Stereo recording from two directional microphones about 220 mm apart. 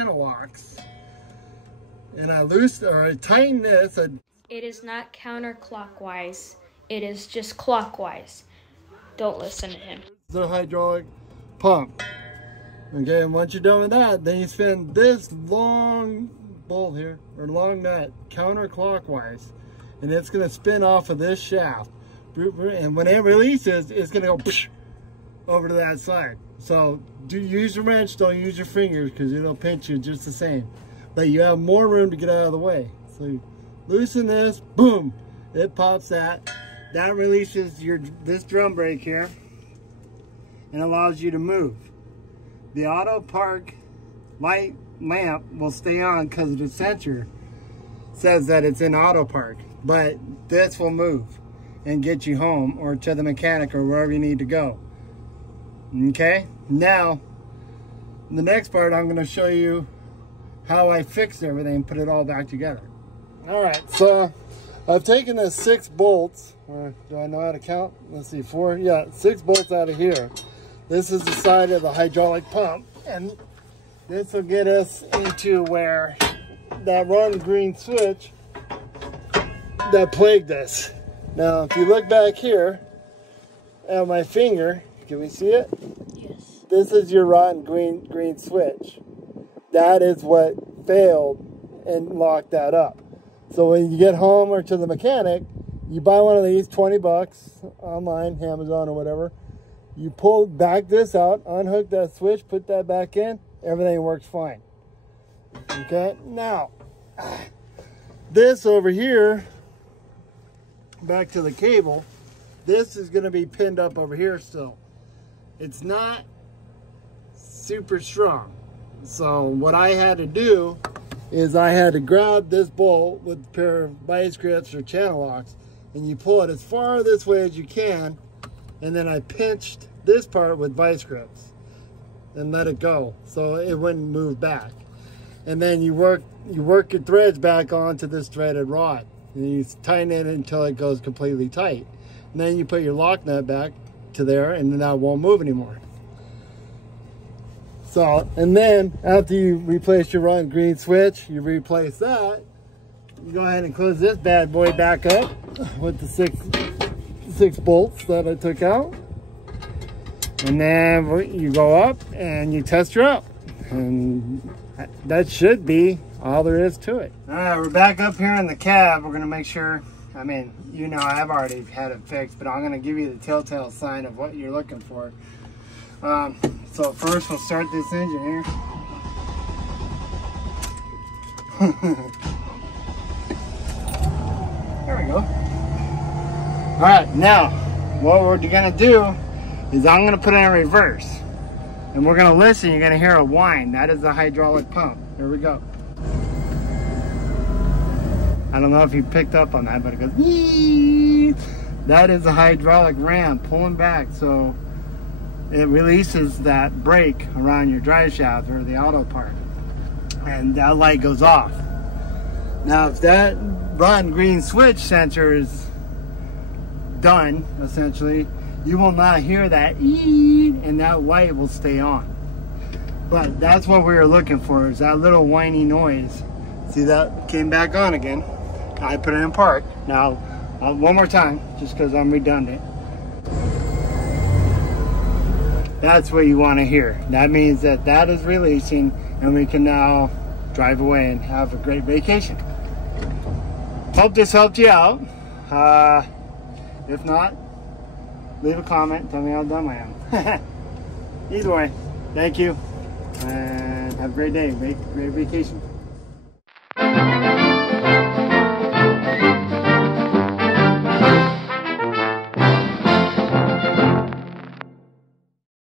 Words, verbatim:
locks, and I loose or I tighten this. And it is not counterclockwise. It is just clockwise. Don't listen to him. The hydraulic pump. Okay, and once you're done with that, then you spin this long bolt here, or long nut, counterclockwise, and it's going to spin off of this shaft. And when it releases, it's going to go over to that side. So do use your wrench, don't use your fingers, because it'll pinch you just the same. But you have more room to get out of the way. So you loosen this, boom, it pops that. That releases your this drum brake here and allows you to move. The auto park light lamp will stay on because the sensor says that it's in auto park, but this will move and get you home or to the mechanic or wherever you need to go. Okay, now the next part, I'm going to show you how I fixed everything and put it all back together. All right, so I've taken the six bolts, or do I know how to count? Let's see, four, yeah, six bolts out of here. This is the side of the hydraulic pump, and this will get us into where that run green switch that plagued us. Now, if you look back here at my finger, can we see it? Yes. This is your rotten green green switch. That is what failed and locked that up. So when you get home or to the mechanic, you buy one of these, twenty bucks online, Amazon or whatever. You pull back this out, unhook that switch, put that back in, everything works fine. Okay, now this over here, back to the cable, this is going to be pinned up over here still. It's not super strong. So what I had to do is I had to grab this bolt with a pair of vice grips or channel locks, and you pull it as far this way as you can, and then I pinched this part with vice grips and let it go so it wouldn't move back. And then you work you work your threads back onto this threaded rod, and you tighten it until it goes completely tight. And then you put your lock nut back to there, and then that won't move anymore. So, and then after you replace your rotten green switch, you replace that, you go ahead and close this bad boy back up with the six six bolts that I took out. And then you go up and you test her out. And that should be all there is to it. All right, we're back up here in the cab. We're gonna make sure, I mean, you know, I've already had it fixed, but I'm gonna give you the telltale sign of what you're looking for. Um, so first we'll start this engine here. There we go. All right, now what we're gonna do is I'm gonna put it in reverse, and we're gonna listen. You're gonna hear a whine. That is the hydraulic pump. Here we go. I don't know if you picked up on that, but it goes yee. That is a hydraulic ram pulling back, so it releases that brake around your drive shaft or the auto part, and that light goes off. Now if that rotten green switch sensor is done, essentially, you will not hear that ee, and that light will stay on. But that's what we were looking for, is that little whiny noise. See, that came back on again. I put it in park. Now uh, one more time, just because I'm redundant. That's what you want to hear. That means that that is releasing, and we can now drive away and have a great vacation. Hope this helped you out. Uh, if not, leave a comment. Tell me how dumb I am. Either way, thank you, and have a great day. Great, great vacation.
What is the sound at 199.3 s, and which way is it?
A man's voice, 55° left (ahead or behind).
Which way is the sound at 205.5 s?
55° left (ahead or behind).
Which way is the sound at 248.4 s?
30° left (ahead or behind).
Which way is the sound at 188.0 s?
30° left (ahead or behind).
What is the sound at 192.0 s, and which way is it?
Speech, 55° left (ahead or behind).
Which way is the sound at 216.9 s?
55° left (ahead or behind).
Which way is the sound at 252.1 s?
25° left (ahead or behind).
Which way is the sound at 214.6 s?
55° left (ahead or behind).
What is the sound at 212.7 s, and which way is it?
A man's voice, 15° left (ahead or behind).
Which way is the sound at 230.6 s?
45° left (ahead or behind).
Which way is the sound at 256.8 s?
Centre (ahead or behind).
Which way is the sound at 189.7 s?
45° left (ahead or behind).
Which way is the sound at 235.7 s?
50° left (ahead or behind).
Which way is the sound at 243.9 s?
45° left (ahead or behind).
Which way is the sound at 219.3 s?
50° left (ahead or behind).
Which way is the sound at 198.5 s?
55° left (ahead or behind).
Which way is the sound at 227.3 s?
5° left (ahead or behind).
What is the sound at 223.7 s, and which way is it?
Speech, 55° left (ahead or behind).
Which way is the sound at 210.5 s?
55° left (ahead or behind).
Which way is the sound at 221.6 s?
55° left (ahead or behind).